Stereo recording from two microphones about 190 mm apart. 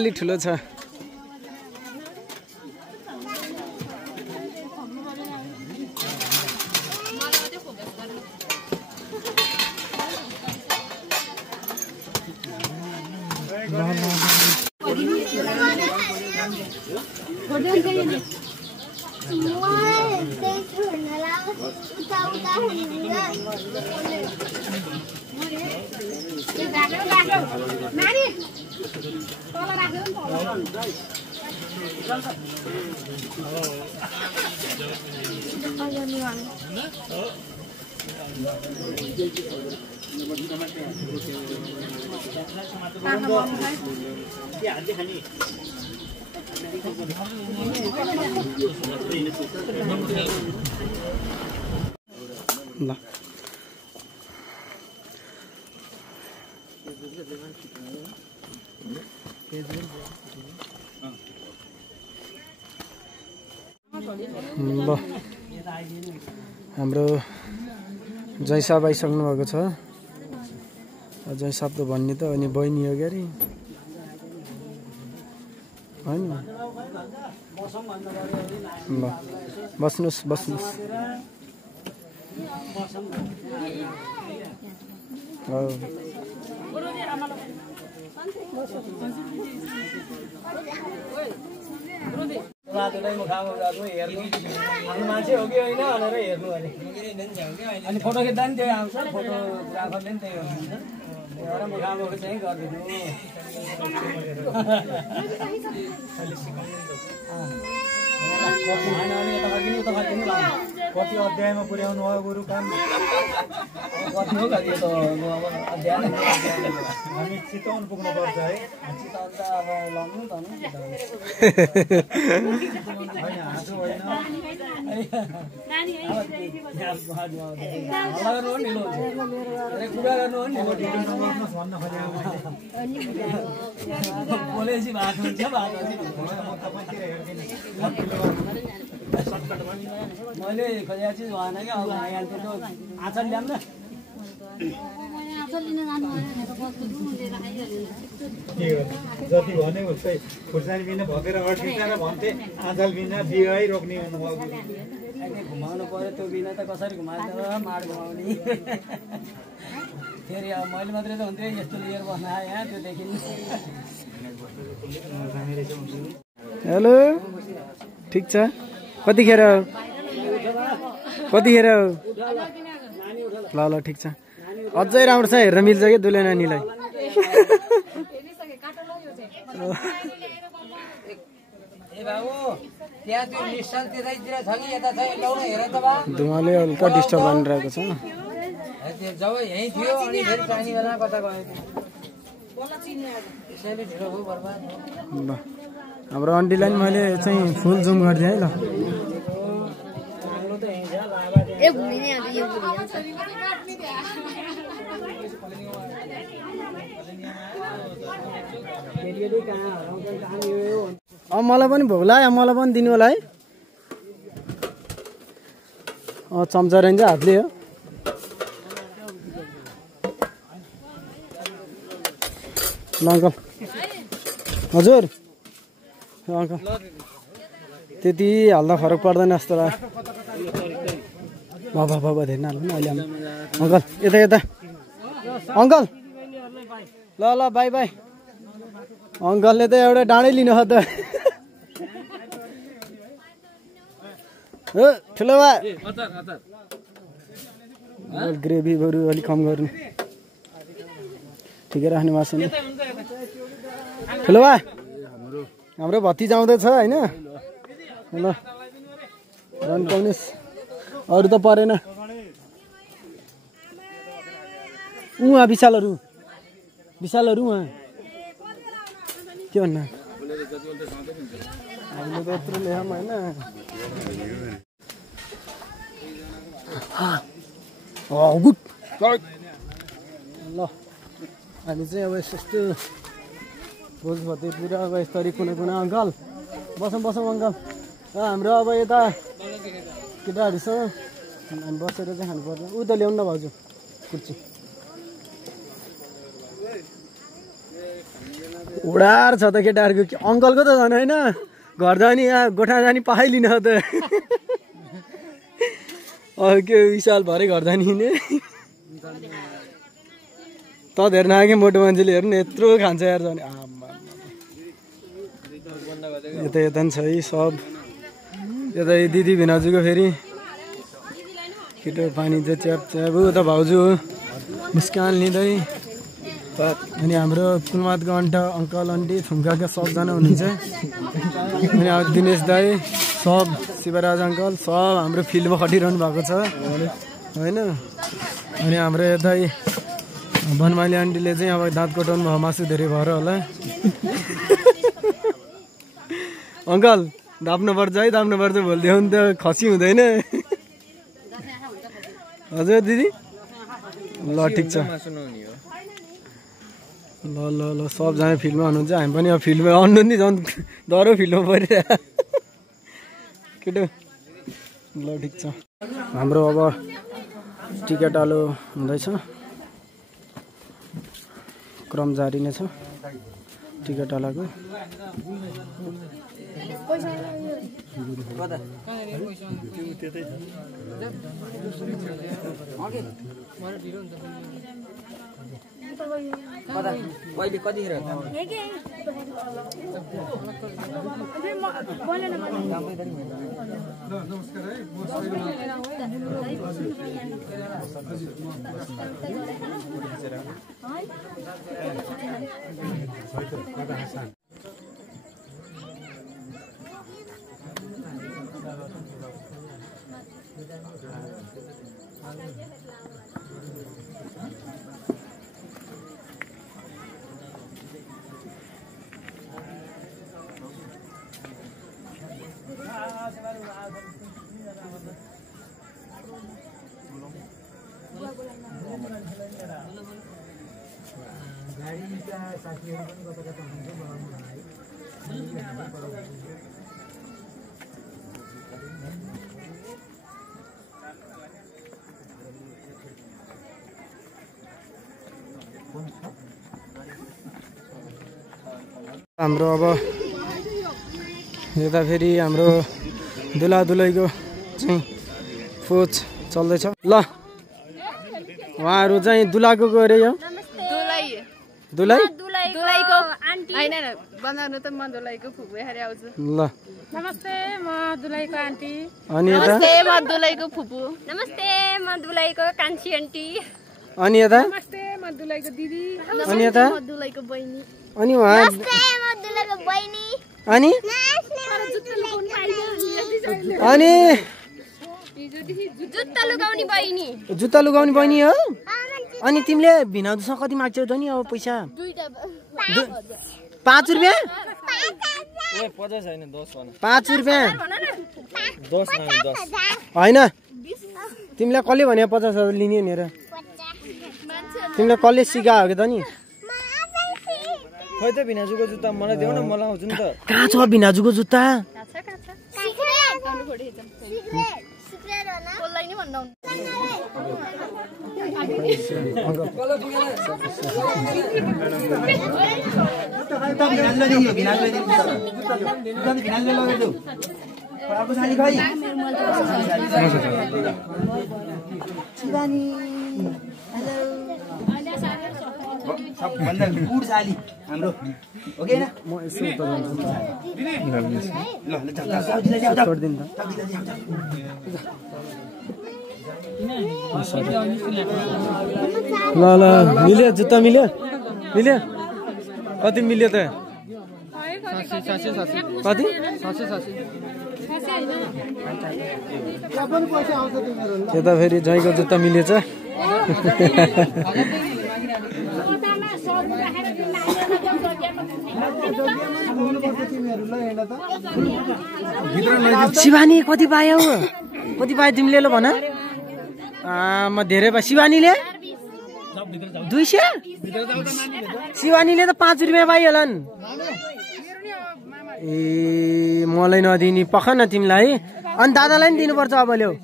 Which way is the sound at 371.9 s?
5° left (ahead or behind).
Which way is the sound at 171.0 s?
10° left (ahead or behind).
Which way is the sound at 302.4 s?
10° right (ahead or behind).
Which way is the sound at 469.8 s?
20° left (ahead or behind).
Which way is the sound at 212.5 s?
15° right (ahead or behind).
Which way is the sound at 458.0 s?
15° left (ahead or behind).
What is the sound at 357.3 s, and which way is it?
Speech, 5° right (ahead or behind).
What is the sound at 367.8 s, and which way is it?
Speech, 10° left (ahead or behind).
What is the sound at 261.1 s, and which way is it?
Speech, 30° right (ahead or behind).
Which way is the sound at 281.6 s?
25° right (ahead or behind).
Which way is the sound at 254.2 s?
10° right (ahead or behind).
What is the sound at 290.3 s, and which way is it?
Speech, 20° right (ahead or behind).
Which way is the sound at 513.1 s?
25° left (ahead or behind).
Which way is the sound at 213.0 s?
Centre (ahead or behind).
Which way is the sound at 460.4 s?
15° right (ahead or behind).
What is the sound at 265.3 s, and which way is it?
Speech, 5° right (ahead or behind).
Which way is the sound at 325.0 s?
Centre (ahead or behind).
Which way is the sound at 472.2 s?
10° left (ahead or behind).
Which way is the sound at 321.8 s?
5° right (ahead or behind).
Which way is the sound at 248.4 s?
10° right (ahead or behind).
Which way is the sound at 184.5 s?
25° left (ahead or behind).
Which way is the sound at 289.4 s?
35° right (ahead or behind).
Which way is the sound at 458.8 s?
5° left (ahead or behind).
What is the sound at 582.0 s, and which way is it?
Mantra, 10° left (ahead or behind).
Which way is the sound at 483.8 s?
Centre (ahead or behind).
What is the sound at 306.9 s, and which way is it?
Speech, 25° right (ahead or behind).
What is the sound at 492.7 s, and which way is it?
A child's voice, 5° left (ahead or behind).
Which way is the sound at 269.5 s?
Centre (ahead or behind).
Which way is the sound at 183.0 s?
5° left (ahead or behind).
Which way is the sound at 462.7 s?
10° left (ahead or behind).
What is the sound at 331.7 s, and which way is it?
Speech, 5° right (ahead or behind).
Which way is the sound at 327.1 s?
Centre (ahead or behind).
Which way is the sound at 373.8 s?
5° left (ahead or behind).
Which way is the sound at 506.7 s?
15° left (ahead or behind).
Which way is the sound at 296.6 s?
60° left (ahead or behind).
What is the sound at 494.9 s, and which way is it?
Children playing, 5° right (ahead or behind).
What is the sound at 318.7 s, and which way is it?
A man's voice, 10° right (ahead or behind).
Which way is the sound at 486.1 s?
5° right (ahead or behind).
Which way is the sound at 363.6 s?
5° right (ahead or behind).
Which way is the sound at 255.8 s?
5° right (ahead or behind).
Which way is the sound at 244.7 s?
10° right (ahead or behind).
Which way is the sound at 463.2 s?
10° right (ahead or behind).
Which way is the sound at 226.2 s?
Centre (ahead or behind).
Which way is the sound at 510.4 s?
5° right (ahead or behind).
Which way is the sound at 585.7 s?
15° left (ahead or behind).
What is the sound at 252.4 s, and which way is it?
Speech, 50° left (ahead or behind).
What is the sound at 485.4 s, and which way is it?
Speech, 60° left (ahead or behind).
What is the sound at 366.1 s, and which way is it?
Speech, 5° left (ahead or behind).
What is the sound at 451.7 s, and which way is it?
A man's voice, centre (ahead or behind).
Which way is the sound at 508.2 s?
50° left (ahead or behind).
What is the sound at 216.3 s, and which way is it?
Speech, 10° right (ahead or behind).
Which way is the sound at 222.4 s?
5° right (ahead or behind).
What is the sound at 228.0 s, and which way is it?
Speech, 5° right (ahead or behind).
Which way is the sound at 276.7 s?
20° left (ahead or behind).